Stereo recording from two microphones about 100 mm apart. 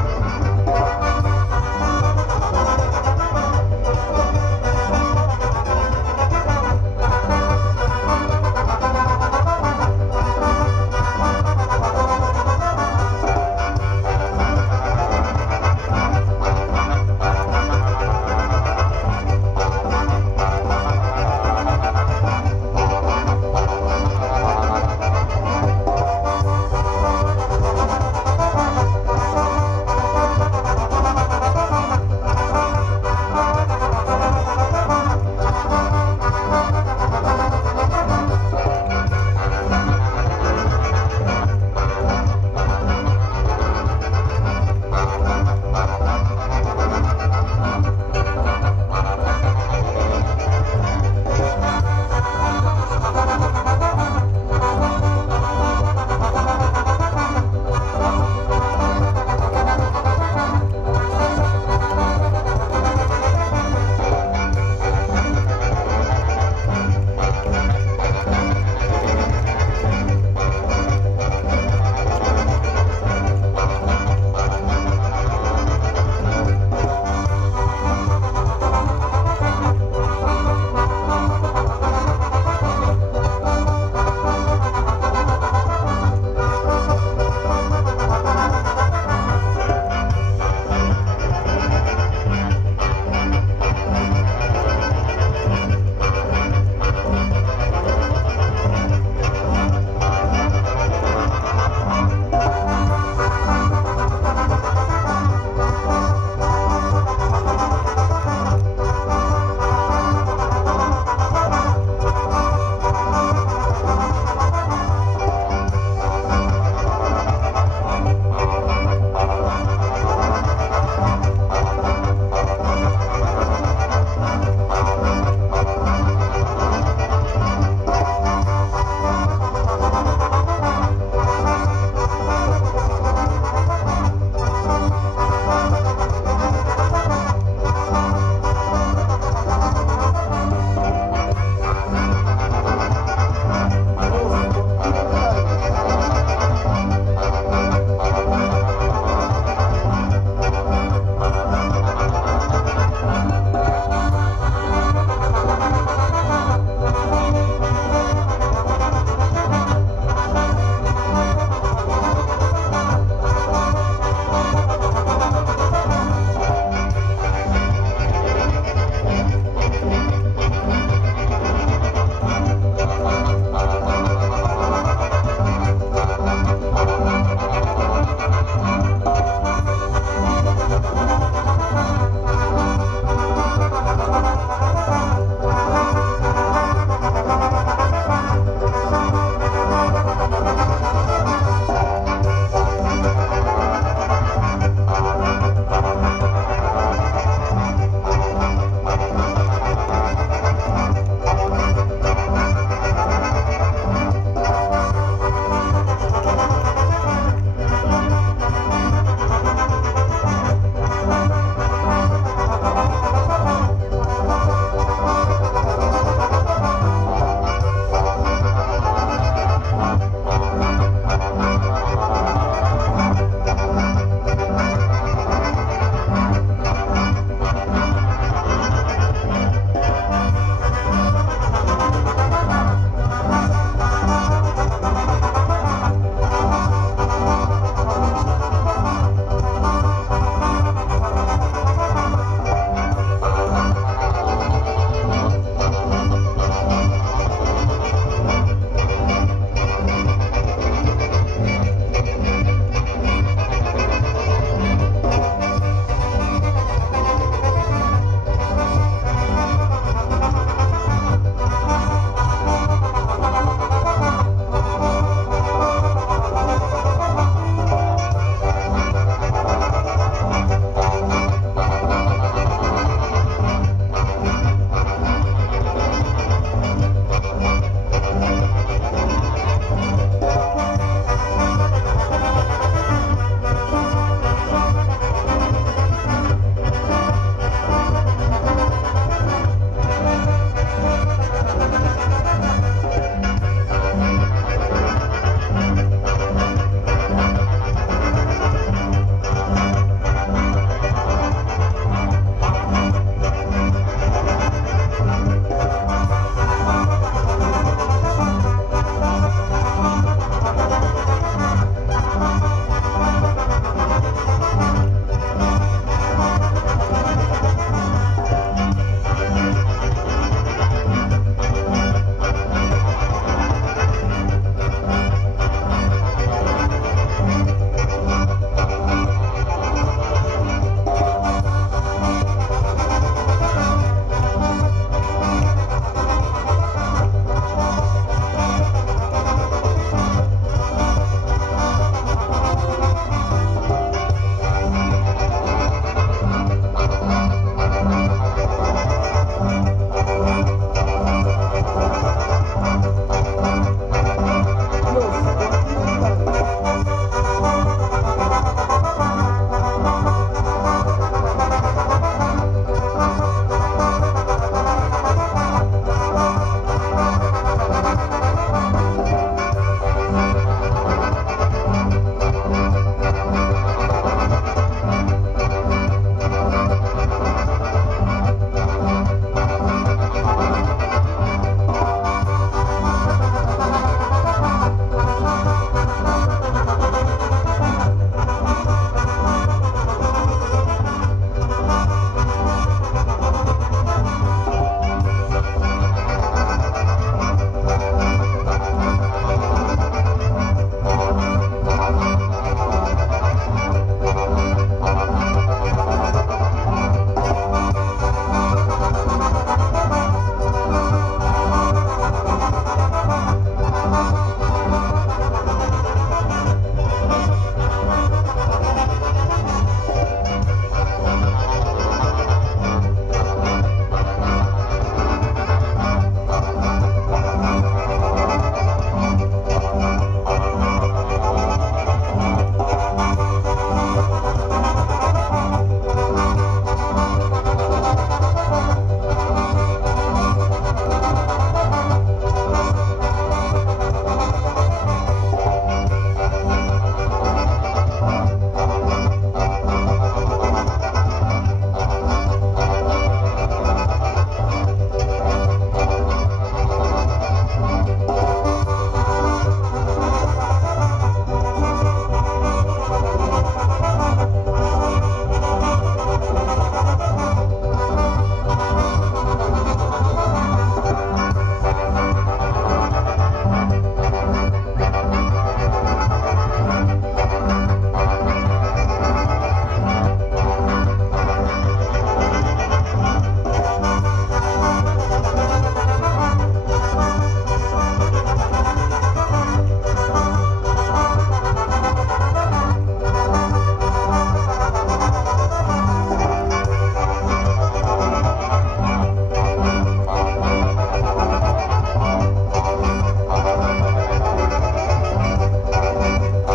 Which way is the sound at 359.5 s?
30° left (ahead or behind).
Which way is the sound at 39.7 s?
85° left.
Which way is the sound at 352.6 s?
35° left (ahead or behind).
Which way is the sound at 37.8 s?
55° left (ahead or behind).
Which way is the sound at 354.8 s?
35° left (ahead or behind).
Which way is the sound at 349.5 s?
20° left (ahead or behind).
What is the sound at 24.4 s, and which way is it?
Music, 10° right (ahead or behind).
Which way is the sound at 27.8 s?
5° right (ahead or behind).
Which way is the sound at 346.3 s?
60° left (ahead or behind).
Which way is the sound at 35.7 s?
50° left (ahead or behind).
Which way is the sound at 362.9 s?
40° left (ahead or behind).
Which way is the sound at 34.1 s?
20° left (ahead or behind).